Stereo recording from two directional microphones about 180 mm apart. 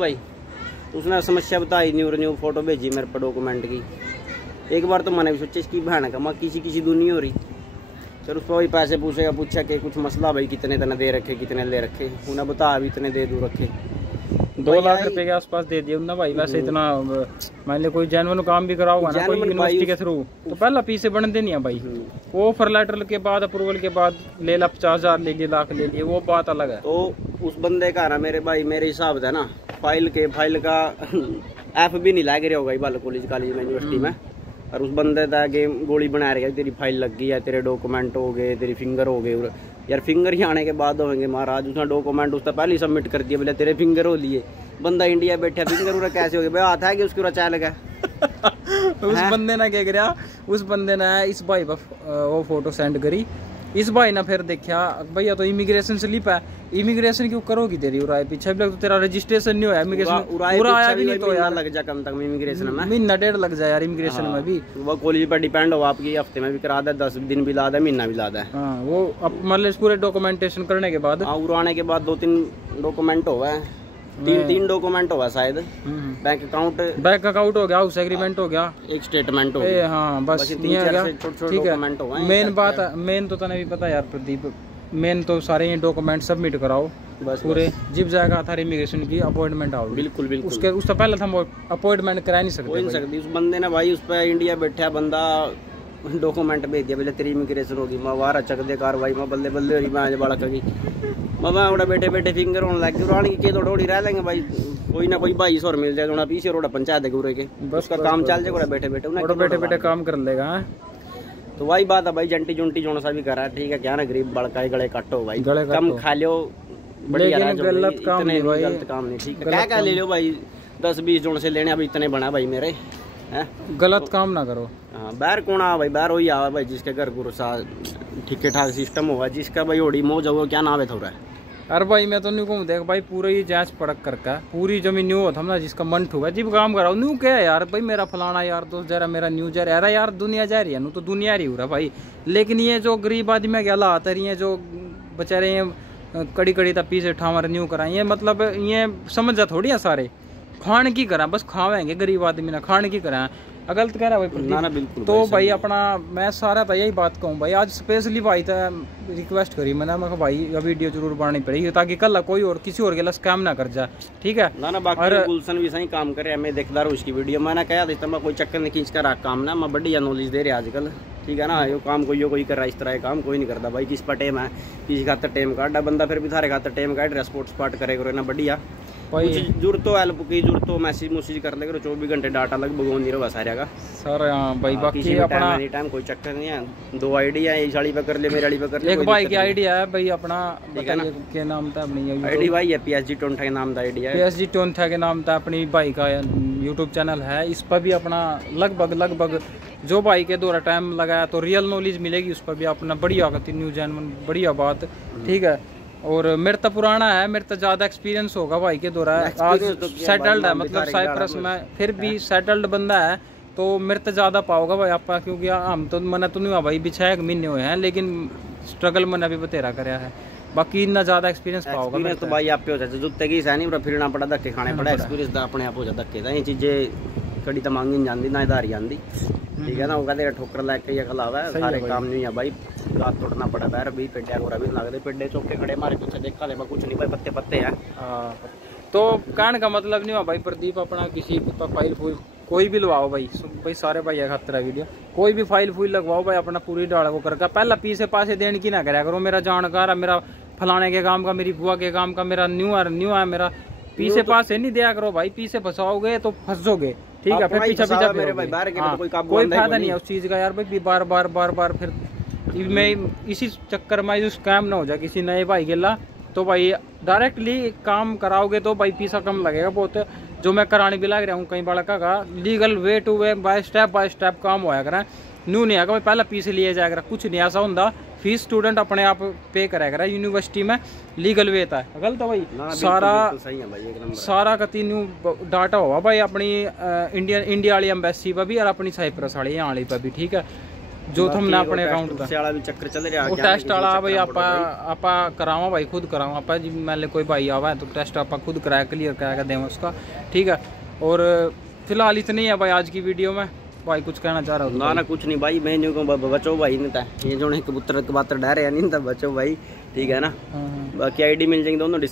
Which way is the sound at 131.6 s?
20° right (ahead or behind).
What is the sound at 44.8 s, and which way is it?
Speech, 15° left (ahead or behind).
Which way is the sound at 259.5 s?
15° right (ahead or behind).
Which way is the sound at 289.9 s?
10° right (ahead or behind).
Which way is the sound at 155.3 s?
15° right (ahead or behind).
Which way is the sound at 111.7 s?
20° left (ahead or behind).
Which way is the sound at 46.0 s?
15° left (ahead or behind).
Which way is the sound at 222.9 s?
10° left (ahead or behind).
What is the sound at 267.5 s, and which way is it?
Speech, 5° right (ahead or behind).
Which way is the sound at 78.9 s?
25° left (ahead or behind).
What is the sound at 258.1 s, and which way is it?
A man's voice, 20° left (ahead or behind).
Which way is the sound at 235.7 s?
25° left (ahead or behind).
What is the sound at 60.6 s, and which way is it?
Speech, 10° right (ahead or behind).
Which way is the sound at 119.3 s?
20° left (ahead or behind).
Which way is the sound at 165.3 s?
10° left (ahead or behind).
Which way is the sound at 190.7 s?
5° left (ahead or behind).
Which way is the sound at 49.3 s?
20° right (ahead or behind).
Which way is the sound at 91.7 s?
20° right (ahead or behind).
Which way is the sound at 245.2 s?
15° right (ahead or behind).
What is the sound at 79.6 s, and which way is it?
Speech, 15° right (ahead or behind).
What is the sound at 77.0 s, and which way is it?
Speech, 10° right (ahead or behind).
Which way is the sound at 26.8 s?
15° left (ahead or behind).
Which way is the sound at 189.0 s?
5° right (ahead or behind).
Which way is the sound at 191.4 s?
15° right (ahead or behind).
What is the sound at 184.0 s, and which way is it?
Speech, 5° right (ahead or behind).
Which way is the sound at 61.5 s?
20° left (ahead or behind).